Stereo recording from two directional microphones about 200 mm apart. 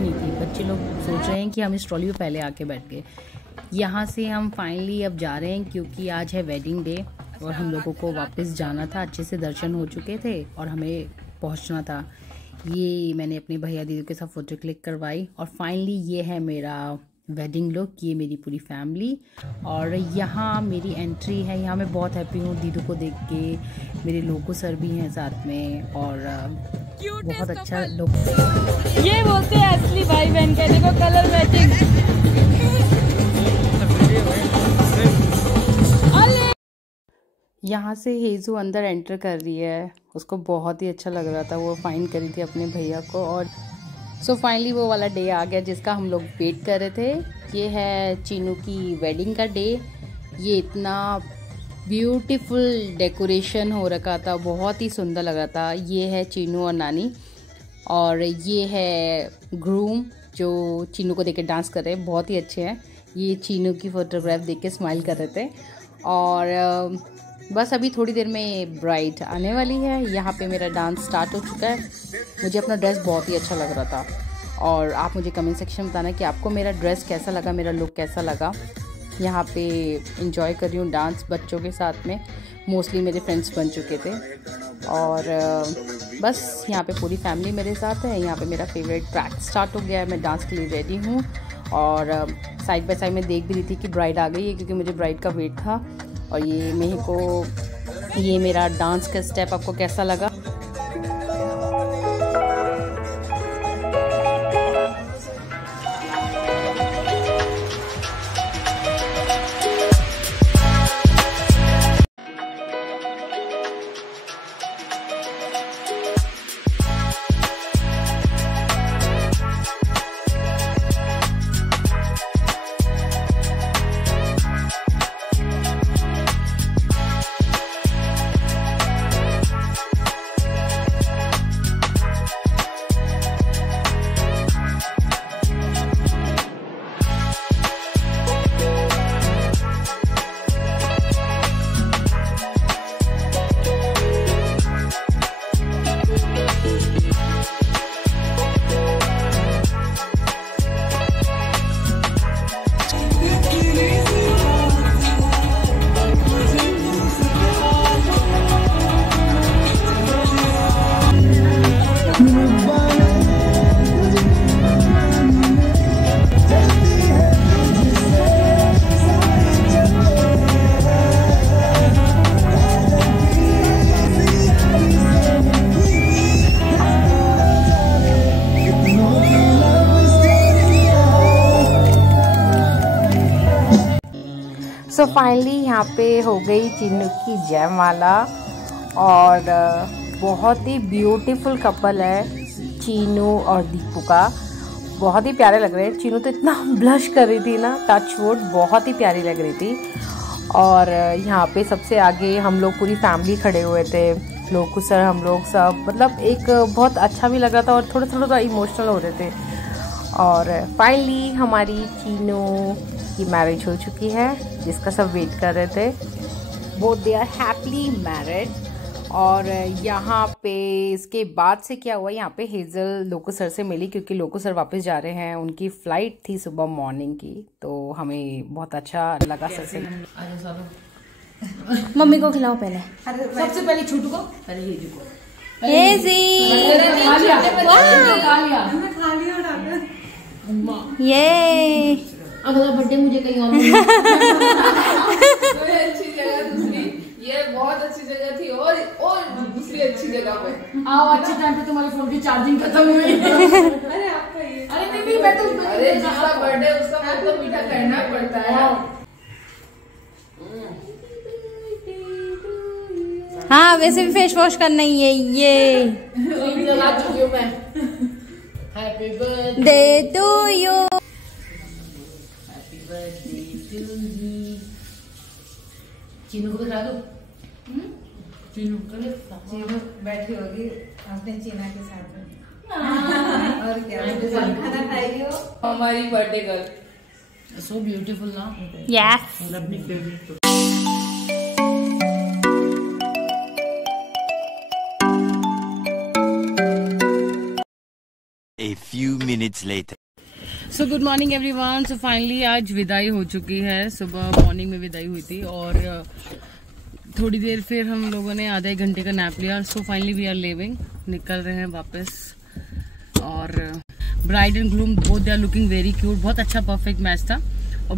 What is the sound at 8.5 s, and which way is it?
Speech, 5° left (ahead or behind).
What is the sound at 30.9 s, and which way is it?
Speech, 30° left (ahead or behind).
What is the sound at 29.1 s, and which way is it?
Speech, 30° left (ahead or behind).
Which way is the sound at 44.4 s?
10° left (ahead or behind).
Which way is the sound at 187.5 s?
Centre (ahead or behind).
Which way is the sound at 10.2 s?
5° left (ahead or behind).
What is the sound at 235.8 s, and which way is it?
A woman's voice, 15° right (ahead or behind).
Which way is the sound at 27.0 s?
Centre (ahead or behind).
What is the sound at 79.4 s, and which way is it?
A woman's voice, 5° left (ahead or behind).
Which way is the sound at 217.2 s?
5° left (ahead or behind).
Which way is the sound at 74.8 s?
Centre (ahead or behind).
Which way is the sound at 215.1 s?
30° left (ahead or behind).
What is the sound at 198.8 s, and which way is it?
A woman's voice, 35° left (ahead or behind).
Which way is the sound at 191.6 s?
5° left (ahead or behind).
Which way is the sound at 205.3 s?
15° left (ahead or behind).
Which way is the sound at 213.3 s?
Centre (ahead or behind).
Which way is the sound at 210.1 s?
15° left (ahead or behind).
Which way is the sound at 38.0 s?
60° left (ahead or behind).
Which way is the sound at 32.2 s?
50° left (ahead or behind).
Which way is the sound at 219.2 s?
5° left (ahead or behind).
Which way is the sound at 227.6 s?
20° left (ahead or behind).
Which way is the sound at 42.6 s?
15° left (ahead or behind).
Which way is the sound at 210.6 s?
30° left (ahead or behind).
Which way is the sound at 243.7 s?
5° left (ahead or behind).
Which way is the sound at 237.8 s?
15° right (ahead or behind).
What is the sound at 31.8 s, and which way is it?
A woman's voice, 60° left (ahead or behind).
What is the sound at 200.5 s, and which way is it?
Speech, 15° left (ahead or behind).